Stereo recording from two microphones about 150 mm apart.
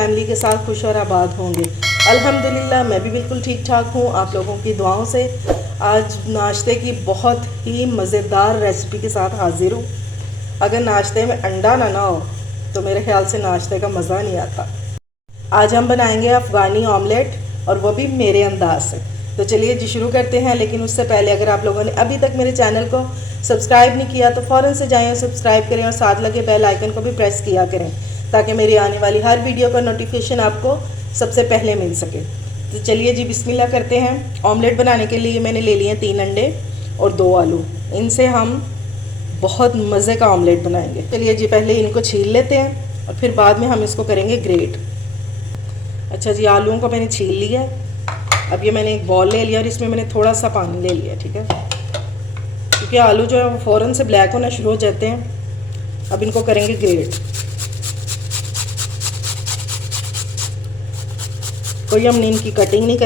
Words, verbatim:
Family के साथ खुश और आबाद होंगे। अल्हम्दुलिल्लाह मैं भी बिल्कुल ठीक ठाक हूँ आप लोगों की दुआओं से। आज नाश्ते की बहुत ही मज़ेदार रेसिपी के साथ हाज़िर हूँ। अगर नाश्ते में अंडा ना ना हो तो मेरे ख्याल से नाश्ते का मज़ा नहीं आता। आज हम बनाएंगे अफ़गानी ऑमलेट और वो भी मेरे अंदाज से। तो चलिए जी शुरू करते हैं। लेकिन उससे पहले अगर आप लोगों ने अभी तक मेरे चैनल को सब्सक्राइब नहीं किया तो फ़ौरन से जाएं और सब्सक्राइब करें और साथ लगे बेल आइकन को भी प्रेस किया करें ताकि मेरी आने वाली हर वीडियो का नोटिफिकेशन आपको सबसे पहले मिल सके। तो चलिए जी बिस्मिल्लाह करते हैं। ऑमलेट बनाने के लिए मैंने ले लिए तीन अंडे और दो आलू। इनसे हम बहुत मज़े का ऑमलेट बनाएंगे। चलिए जी पहले इनको छील लेते हैं और फिर बाद में हम इसको करेंगे ग्रेट। अच्छा जी आलूओं को मैंने छील लिया। अब ये मैंने एक बॉल ले लिया और इसमें मैंने थोड़ा सा पानी ले लिया, ठीक है, क्योंकि आलू जो है वो फ़ौरन से ब्लैक होना शुरू हो जाते हैं। अब इनको करेंगे ग्रेट। कोई हमने इनकी कटिंग नहीं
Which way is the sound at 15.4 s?
25° left (ahead or behind).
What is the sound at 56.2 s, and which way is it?
Speech, 65° left (ahead or behind).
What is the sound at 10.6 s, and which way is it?
A woman's voice, 25° left (ahead or behind).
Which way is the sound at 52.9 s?
50° left (ahead or behind).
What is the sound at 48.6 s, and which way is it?
Speech, 55° left (ahead or behind).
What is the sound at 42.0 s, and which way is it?
A woman's voice, 40° left (ahead or behind).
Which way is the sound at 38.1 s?
40° left (ahead or behind).